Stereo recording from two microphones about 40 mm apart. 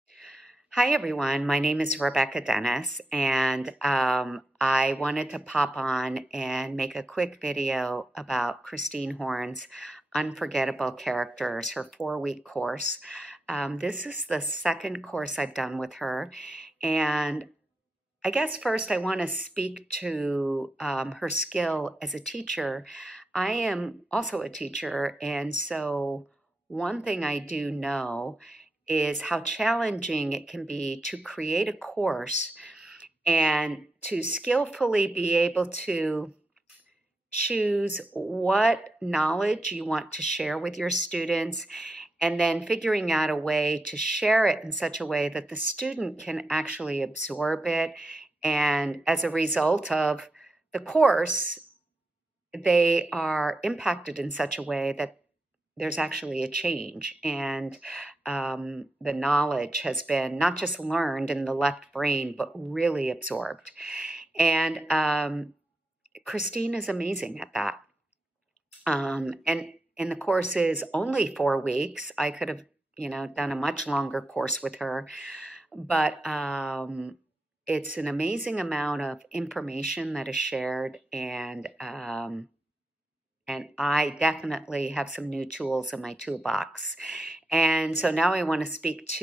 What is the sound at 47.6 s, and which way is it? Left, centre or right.
Speech, centre.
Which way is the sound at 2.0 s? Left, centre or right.
Centre.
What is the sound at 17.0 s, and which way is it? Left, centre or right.
Speech, centre.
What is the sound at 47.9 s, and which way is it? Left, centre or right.
Speech, right.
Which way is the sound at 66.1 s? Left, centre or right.
Right.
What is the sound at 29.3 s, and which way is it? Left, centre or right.
Speech, centre.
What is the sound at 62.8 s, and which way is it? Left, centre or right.
Speech, right.